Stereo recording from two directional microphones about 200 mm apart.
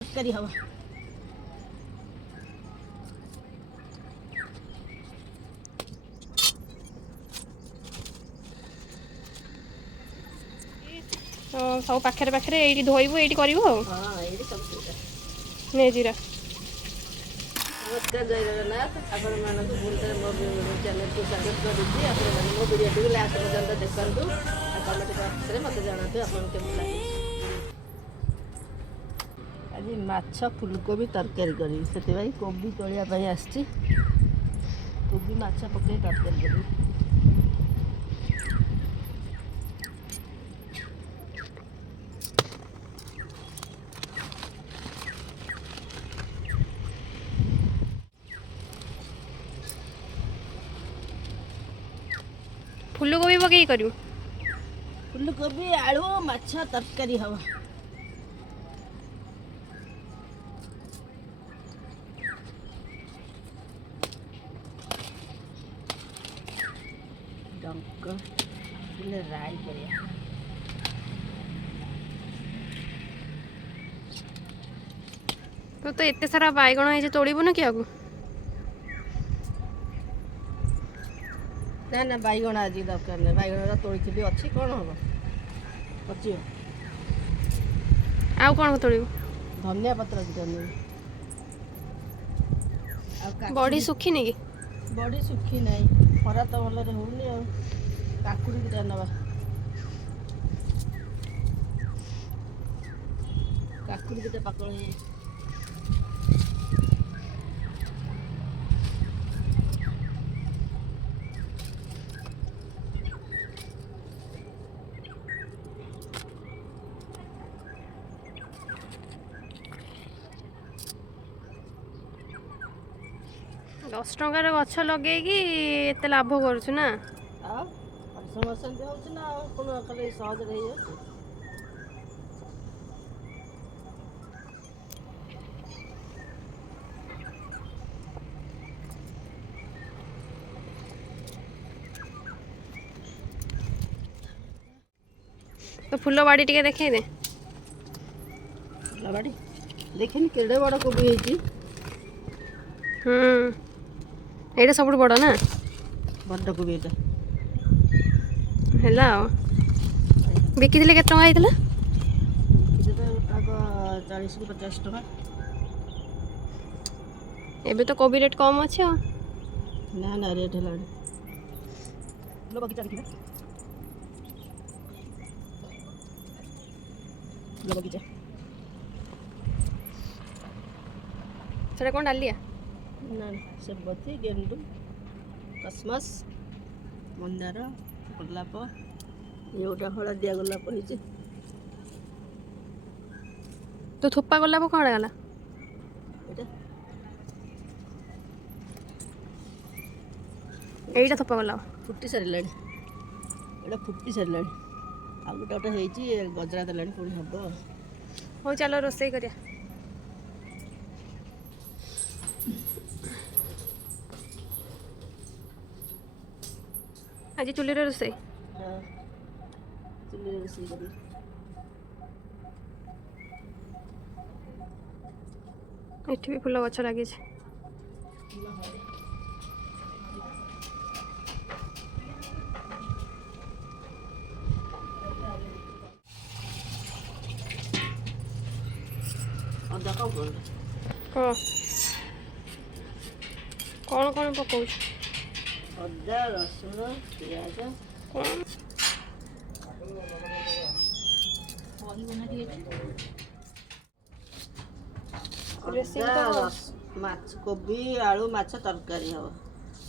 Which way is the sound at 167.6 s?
20° right (ahead or behind).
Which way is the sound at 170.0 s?
25° right (ahead or behind).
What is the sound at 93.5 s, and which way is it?
Speech, centre (ahead or behind).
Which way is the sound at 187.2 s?
45° right (ahead or behind).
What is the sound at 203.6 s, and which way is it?
Speech, 40° right (ahead or behind).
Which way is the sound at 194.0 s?
25° right (ahead or behind).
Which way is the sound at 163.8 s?
5° right (ahead or behind).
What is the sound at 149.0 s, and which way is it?
Speech, 40° right (ahead or behind).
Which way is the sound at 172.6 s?
5° right (ahead or behind).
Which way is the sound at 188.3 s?
10° right (ahead or behind).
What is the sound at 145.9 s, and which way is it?
Speech, 5° right (ahead or behind).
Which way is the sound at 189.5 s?
15° left (ahead or behind).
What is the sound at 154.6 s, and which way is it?
Speech, 20° right (ahead or behind).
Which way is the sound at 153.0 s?
10° right (ahead or behind).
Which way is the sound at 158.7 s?
10° right (ahead or behind).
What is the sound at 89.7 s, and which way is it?
Speech, 15° right (ahead or behind).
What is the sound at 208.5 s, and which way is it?
Speech, 5° right (ahead or behind).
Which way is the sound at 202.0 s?
45° right (ahead or behind).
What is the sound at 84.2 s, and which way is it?
Speech, 5° right (ahead or behind).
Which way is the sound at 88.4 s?
Centre (ahead or behind).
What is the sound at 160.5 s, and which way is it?
Speech, 15° right (ahead or behind).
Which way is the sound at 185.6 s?
25° right (ahead or behind).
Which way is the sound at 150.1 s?
20° right (ahead or behind).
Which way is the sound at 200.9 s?
15° right (ahead or behind).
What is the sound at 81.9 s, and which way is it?
Speech, 50° left (ahead or behind).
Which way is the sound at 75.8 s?
5° left (ahead or behind).